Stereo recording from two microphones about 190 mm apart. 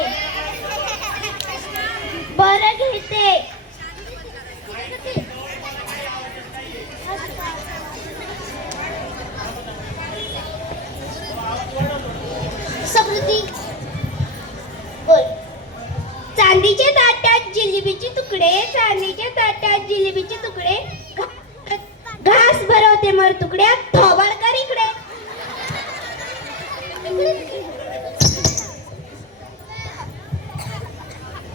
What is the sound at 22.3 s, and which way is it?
A woman's voice, 45° left (ahead or behind).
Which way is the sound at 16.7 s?
40° left (ahead or behind).